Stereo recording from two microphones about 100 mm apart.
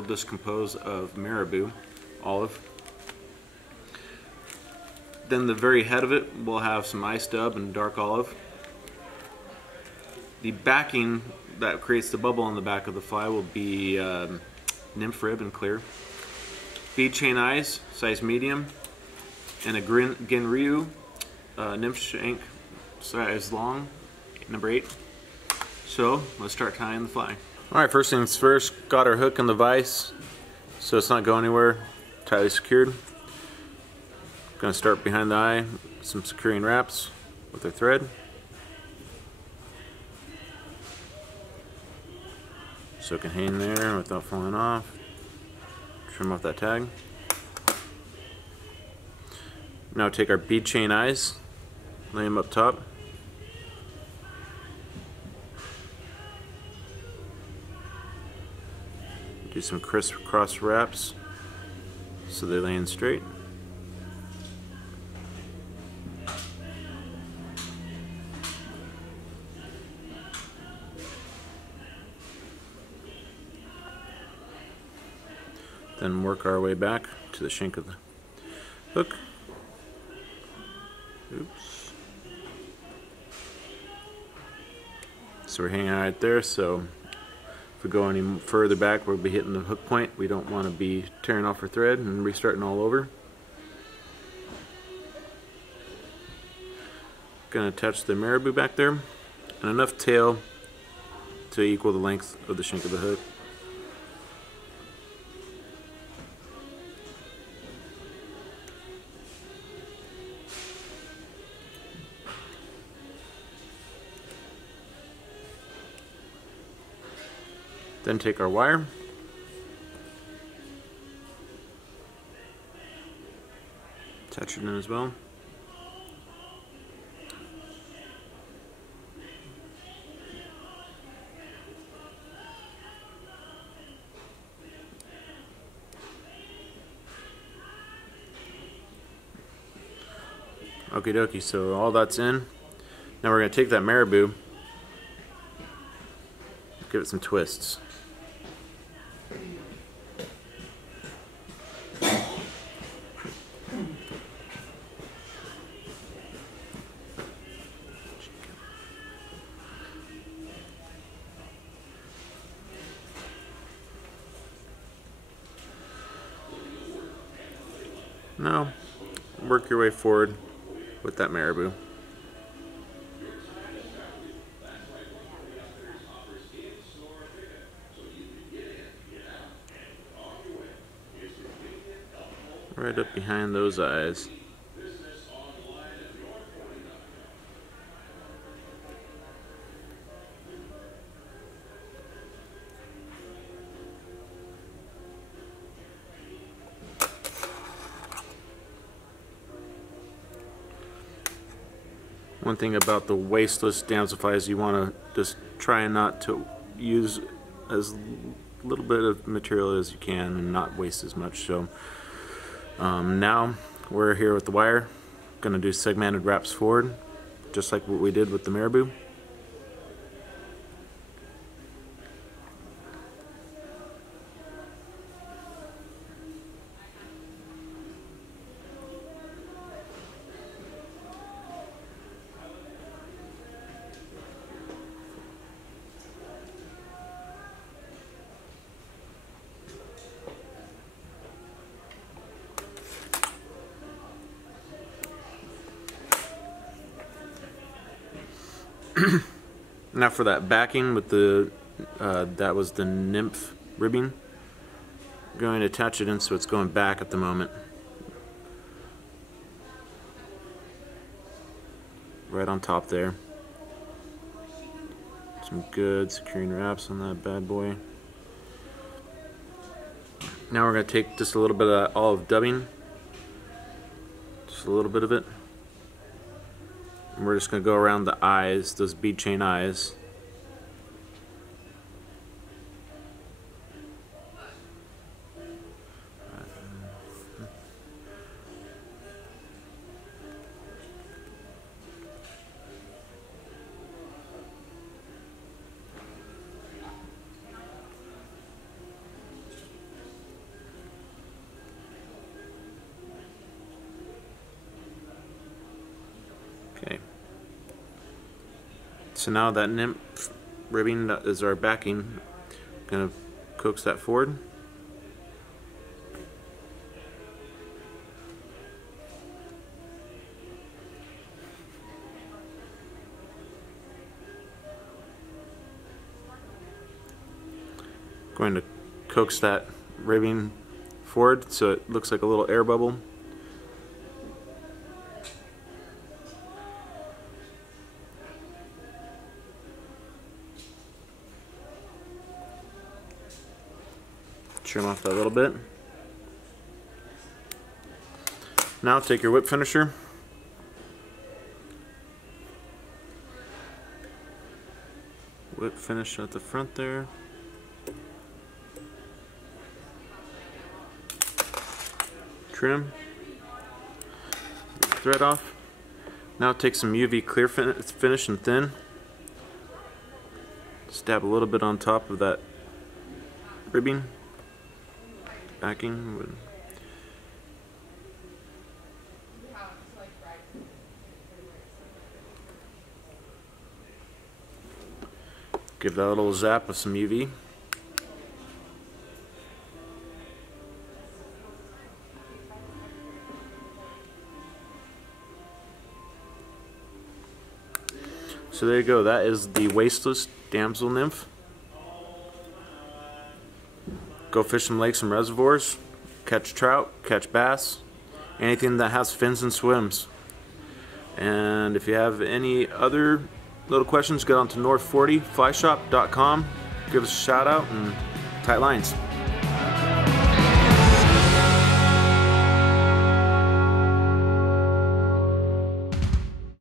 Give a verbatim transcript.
This composed of marabou olive. Then the very head of it will have some ice dub and dark olive. The backing that creates the bubble on the back of the fly will be um, nymph rib and clear. Bead chain eyes, size medium, and a Genryu uh, nymph shank, size long, number eight. So let's start tying the fly. Alright, first things first, got our hook in the vise so it's not going anywhere, tightly secured. Going to start behind the eye, some securing wraps with our thread. So it can hang there without falling off. Trim off that tag. Now take our bead chain eyes, lay them up top. Do some crisscross wraps so they lay in straight. Then work our way back to the shank of the hook. Oops. So we're hanging right there, so if we go any further back we'll be hitting the hook point. We don't want to be tearing off our thread and restarting all over. Gonna attach the marabou back there and enough tail to equal the length of the shank of the hook. Then take our wire, attach it in as well. Okie dokie, so all that's in. Now we're going to take that marabou, give it some twists. Now, work your way forward with that marabou. Right up behind those eyes. One thing about the wasteless damselfly is you want to just try not to use as little bit of material as you can and not waste as much. So um, now we're here with the wire, going to do segmented wraps forward, just like what we did with the marabou. Now for that backing with the, uh, that was the nymph ribbing. I'm going to attach it in so it's going back at the moment. Right on top there. Some good securing wraps on that bad boy. Now we're going to take just a little bit of that olive dubbing. Just a little bit of it. And we're just going to go around the eyes, those bead chain eyes. Okay. So now that nymph ribbing that is our backing, I'm going to coax that forward. Going to coax that ribbing forward so it looks like a little air bubble. Trim off that little bit. Now take your whip finisher. Whip finish at the front there. Trim. Thread off. Now take some U V clear fin finish and thin. Stab a little bit on top of that ribbing. Backing. Give that a little zap with some U V. So there you go, that is the Wasteless Damsel Nymph. Go fish some lakes and reservoirs, catch trout, catch bass, anything that has fins and swims. And if you have any other little questions, get on to north forty fly shop dot com, give us a shout out, and tight lines.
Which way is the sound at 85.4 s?
Centre (ahead or behind).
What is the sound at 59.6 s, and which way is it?
Speech, centre (ahead or behind).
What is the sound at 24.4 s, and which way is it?
Speech, centre (ahead or behind).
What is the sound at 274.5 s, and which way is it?
Speech, centre (ahead or behind).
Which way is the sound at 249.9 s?
Centre (ahead or behind).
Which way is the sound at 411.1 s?
5° right (ahead or behind).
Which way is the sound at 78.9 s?
Centre (ahead or behind).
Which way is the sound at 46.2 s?
Centre (ahead or behind).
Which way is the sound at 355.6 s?
Centre (ahead or behind).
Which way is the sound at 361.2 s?
30° left (ahead or behind).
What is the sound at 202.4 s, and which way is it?
Speech, 5° right (ahead or behind).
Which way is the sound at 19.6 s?
5° right (ahead or behind).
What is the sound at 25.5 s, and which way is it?
Computer keyboard, 20° right (ahead or behind).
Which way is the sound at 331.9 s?
Centre (ahead or behind).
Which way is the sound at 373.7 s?
Centre (ahead or behind).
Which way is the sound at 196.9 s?
30° left (ahead or behind).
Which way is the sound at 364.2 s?
35° left (ahead or behind).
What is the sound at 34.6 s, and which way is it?
Speech, 5° right (ahead or behind).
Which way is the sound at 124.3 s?
Centre (ahead or behind).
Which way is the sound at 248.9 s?
Centre (ahead or behind).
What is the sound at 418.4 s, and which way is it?
Music, centre (ahead or behind).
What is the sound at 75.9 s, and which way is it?
Speech, 5° right (ahead or behind).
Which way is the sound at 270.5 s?
10° right (ahead or behind).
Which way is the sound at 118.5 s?
5° right (ahead or behind).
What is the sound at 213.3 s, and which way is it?
Speech, centre (ahead or behind).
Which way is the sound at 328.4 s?
Centre (ahead or behind).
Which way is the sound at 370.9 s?
Centre (ahead or behind).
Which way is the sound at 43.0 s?
Centre (ahead or behind).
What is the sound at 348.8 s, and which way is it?
Speech, 5° right (ahead or behind).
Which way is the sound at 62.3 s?
Centre (ahead or behind).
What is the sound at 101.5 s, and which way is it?
Speech, 5° right (ahead or behind).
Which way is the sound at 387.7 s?
10° left (ahead or behind).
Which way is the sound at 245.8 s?
30° left (ahead or behind).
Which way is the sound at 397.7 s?
Centre (ahead or behind).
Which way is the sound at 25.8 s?
5° right (ahead or behind).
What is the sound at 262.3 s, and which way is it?
Speech, centre (ahead or behind).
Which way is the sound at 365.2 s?
15° right (ahead or behind).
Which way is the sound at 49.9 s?
Centre (ahead or behind).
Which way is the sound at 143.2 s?
Centre (ahead or behind).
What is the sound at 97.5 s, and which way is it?
Speech, 5° right (ahead or behind).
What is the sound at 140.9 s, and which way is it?
Speech, centre (ahead or behind).